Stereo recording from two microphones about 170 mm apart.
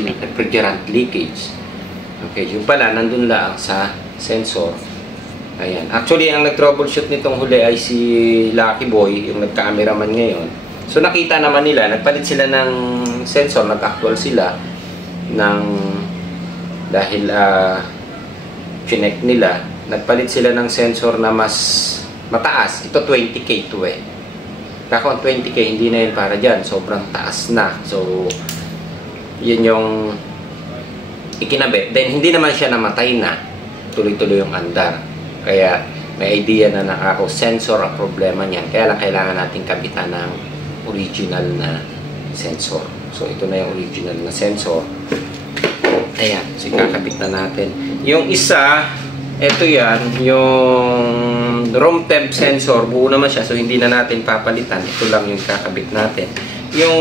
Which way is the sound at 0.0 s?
10° left (ahead or behind).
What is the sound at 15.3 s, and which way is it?
A man's voice, 10° left (ahead or behind).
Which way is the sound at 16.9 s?
10° left (ahead or behind).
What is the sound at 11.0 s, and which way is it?
Speech, 20° left (ahead or behind).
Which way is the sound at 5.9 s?
20° left (ahead or behind).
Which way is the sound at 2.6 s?
15° left (ahead or behind).